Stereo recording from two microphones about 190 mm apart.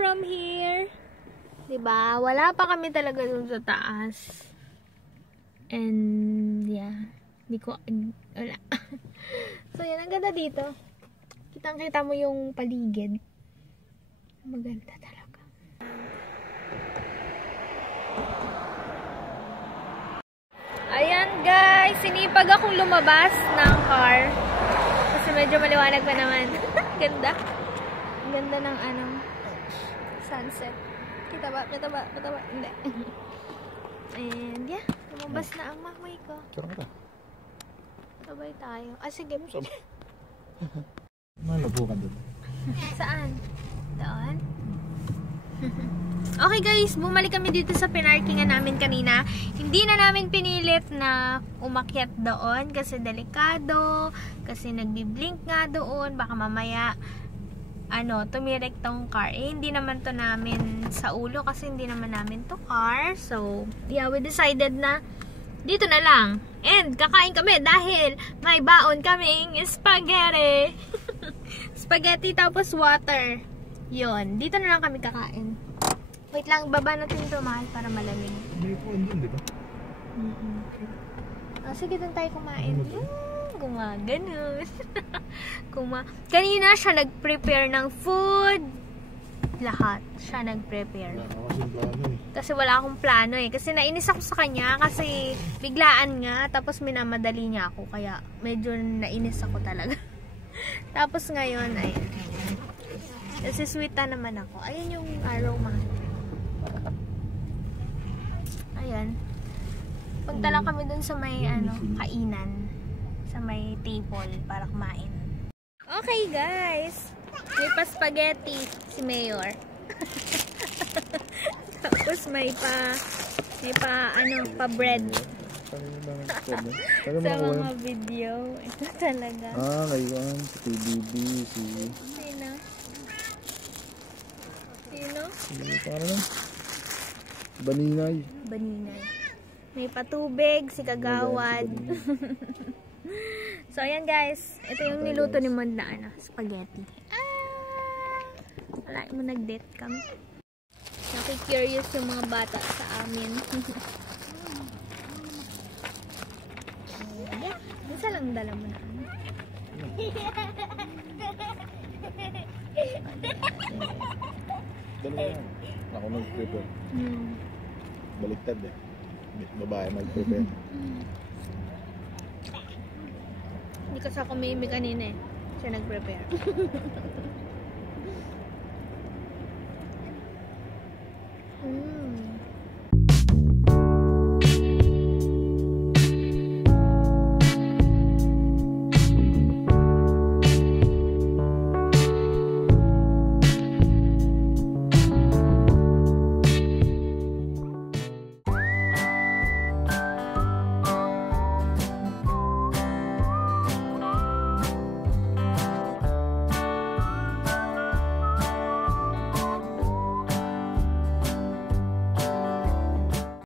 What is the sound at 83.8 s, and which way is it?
A woman's voice, centre (ahead or behind).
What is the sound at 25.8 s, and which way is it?
A woman's voice, 5° right (ahead or behind).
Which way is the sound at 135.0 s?
15° right (ahead or behind).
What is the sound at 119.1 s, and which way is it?
Speech, 10° right (ahead or behind).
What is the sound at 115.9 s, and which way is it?
Speech, 15° right (ahead or behind).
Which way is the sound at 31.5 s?
10° left (ahead or behind).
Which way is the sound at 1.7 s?
35° right (ahead or behind).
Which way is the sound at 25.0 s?
65° right (ahead or behind).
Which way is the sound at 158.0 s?
20° right (ahead or behind).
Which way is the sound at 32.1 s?
50° right (ahead or behind).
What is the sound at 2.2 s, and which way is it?
A woman's voice, 10° right (ahead or behind).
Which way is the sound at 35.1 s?
Centre (ahead or behind).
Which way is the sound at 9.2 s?
15° left (ahead or behind).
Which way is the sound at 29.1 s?
50° right (ahead or behind).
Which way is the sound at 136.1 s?
20° right (ahead or behind).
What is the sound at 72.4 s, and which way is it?
A woman's voice, 10° left (ahead or behind).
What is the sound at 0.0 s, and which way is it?
Child singing, 35° right (ahead or behind).